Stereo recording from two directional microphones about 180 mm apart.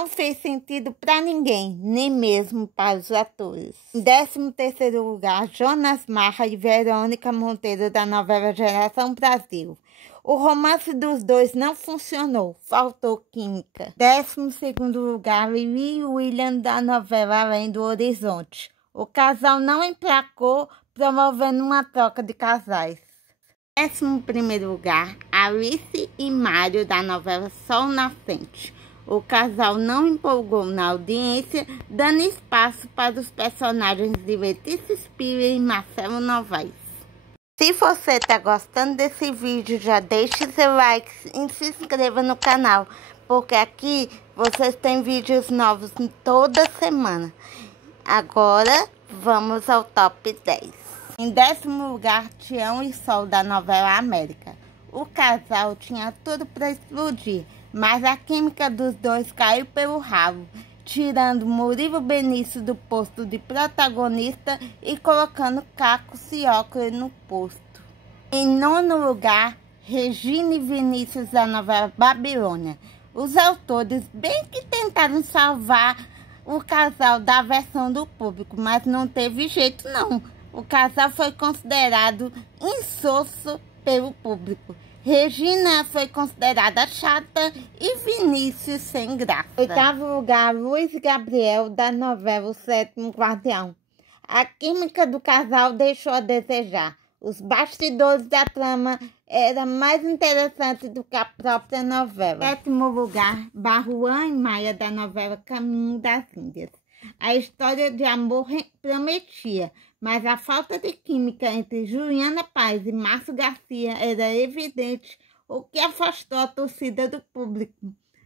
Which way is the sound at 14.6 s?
30° right (ahead or behind).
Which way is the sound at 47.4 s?
10° right (ahead or behind).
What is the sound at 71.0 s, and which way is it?
A woman's voice, 20° right (ahead or behind).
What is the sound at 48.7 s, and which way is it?
A woman's voice, 10° right (ahead or behind).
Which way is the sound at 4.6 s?
45° right (ahead or behind).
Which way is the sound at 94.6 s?
20° right (ahead or behind).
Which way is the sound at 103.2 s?
35° right (ahead or behind).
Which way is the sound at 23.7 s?
Centre (ahead or behind).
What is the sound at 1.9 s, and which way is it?
Speech, 25° right (ahead or behind).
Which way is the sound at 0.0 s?
40° right (ahead or behind).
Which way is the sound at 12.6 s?
20° right (ahead or behind).